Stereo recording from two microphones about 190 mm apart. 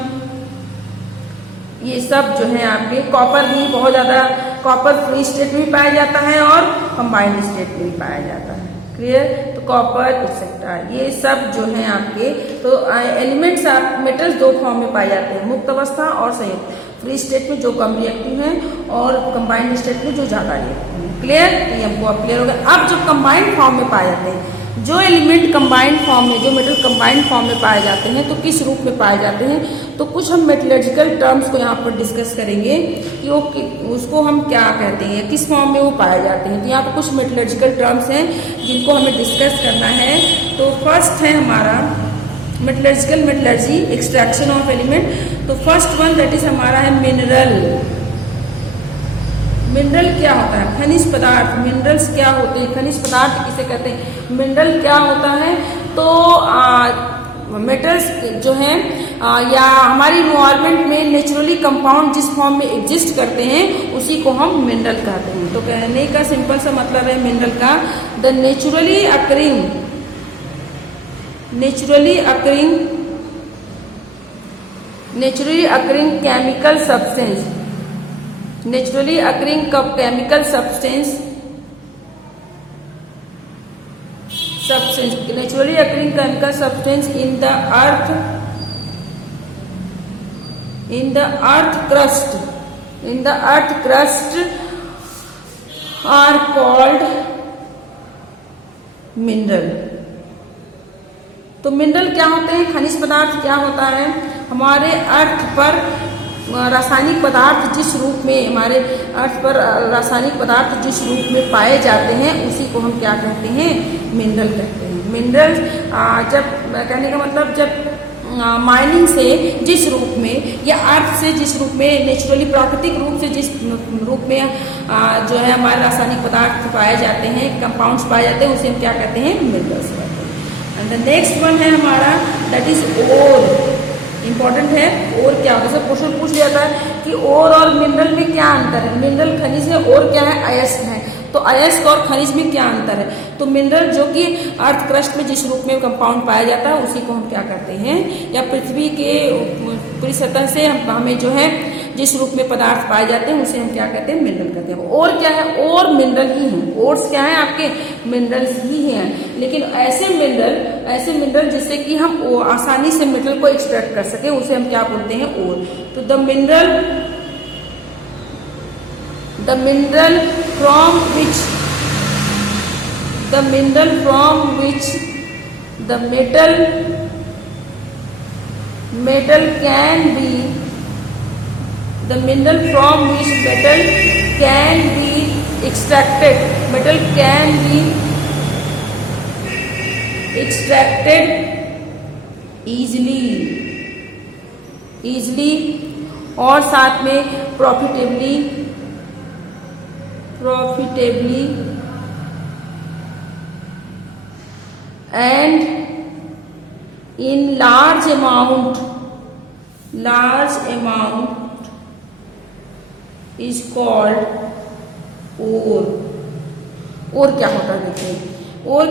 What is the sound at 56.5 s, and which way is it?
A woman's voice, centre (ahead or behind).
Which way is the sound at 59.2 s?
20° right (ahead or behind).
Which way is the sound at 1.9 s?
5° right (ahead or behind).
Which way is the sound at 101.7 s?
25° right (ahead or behind).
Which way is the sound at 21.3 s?
10° right (ahead or behind).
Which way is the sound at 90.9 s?
35° right (ahead or behind).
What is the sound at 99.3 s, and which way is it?
A man's voice, 30° right (ahead or behind).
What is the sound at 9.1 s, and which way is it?
A man's voice, 5° right (ahead or behind).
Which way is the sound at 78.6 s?
5° left (ahead or behind).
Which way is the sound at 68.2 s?
25° right (ahead or behind).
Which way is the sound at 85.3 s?
15° right (ahead or behind).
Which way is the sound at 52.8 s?
Centre (ahead or behind).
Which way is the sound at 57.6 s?
15° right (ahead or behind).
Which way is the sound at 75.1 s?
Centre (ahead or behind).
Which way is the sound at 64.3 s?
5° right (ahead or behind).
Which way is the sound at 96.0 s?
30° right (ahead or behind).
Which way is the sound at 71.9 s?
35° right (ahead or behind).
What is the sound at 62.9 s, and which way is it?
A woman's voice, 30° right (ahead or behind).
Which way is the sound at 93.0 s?
15° right (ahead or behind).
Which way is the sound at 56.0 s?
15° left (ahead or behind).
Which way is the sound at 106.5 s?
20° right (ahead or behind).